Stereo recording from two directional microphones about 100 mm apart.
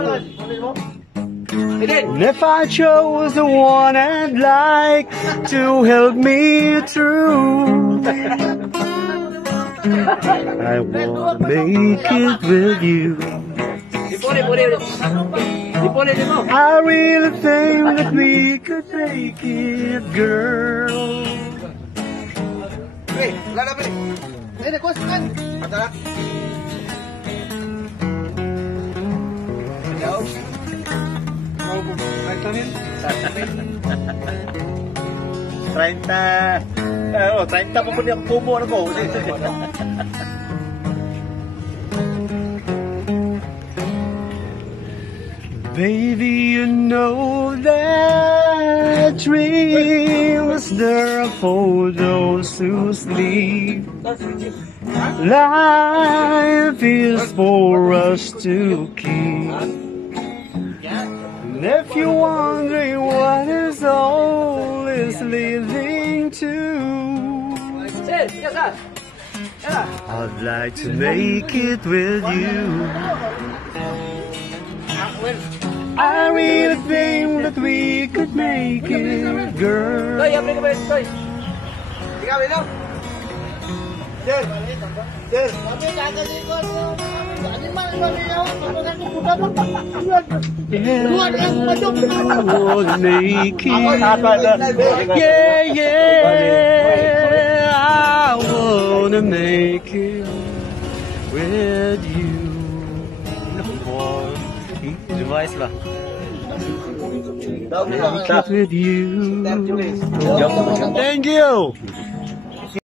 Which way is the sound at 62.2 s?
5° right (ahead or behind).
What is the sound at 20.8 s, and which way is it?
Music, 15° left (ahead or behind).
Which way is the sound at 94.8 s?
10° left (ahead or behind).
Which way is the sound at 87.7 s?
45° right (ahead or behind).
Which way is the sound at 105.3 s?
5° left (ahead or behind).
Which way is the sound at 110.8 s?
5° left (ahead or behind).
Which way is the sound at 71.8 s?
15° right (ahead or behind).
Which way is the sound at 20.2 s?
Centre (ahead or behind).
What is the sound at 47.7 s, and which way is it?
Female singing, 10° right (ahead or behind).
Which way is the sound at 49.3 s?
20° right (ahead or behind).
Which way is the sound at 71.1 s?
30° right (ahead or behind).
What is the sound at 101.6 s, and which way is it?
Music, 10° left (ahead or behind).